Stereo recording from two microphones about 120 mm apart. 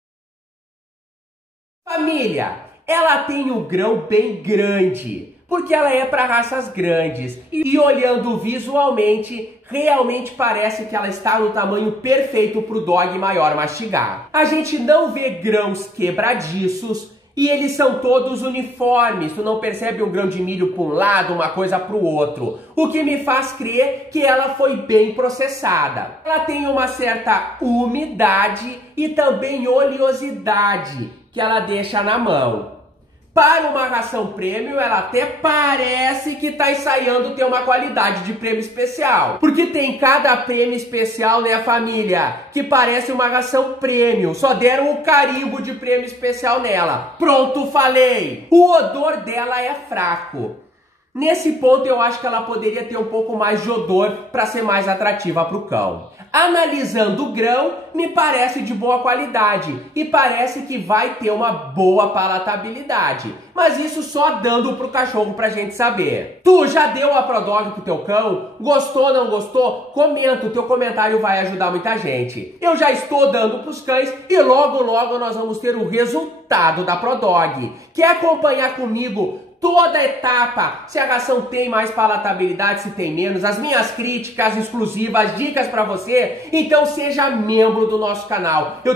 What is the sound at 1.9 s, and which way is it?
A man's voice, 25° right (ahead or behind).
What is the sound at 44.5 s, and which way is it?
A man's voice, 25° right (ahead or behind).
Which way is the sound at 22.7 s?
20° right (ahead or behind).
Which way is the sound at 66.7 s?
25° right (ahead or behind).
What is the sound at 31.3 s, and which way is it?
Speech, 40° right (ahead or behind).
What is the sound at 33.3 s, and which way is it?
A woman's voice, 25° right (ahead or behind).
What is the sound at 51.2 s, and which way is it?
A man's voice, 25° right (ahead or behind).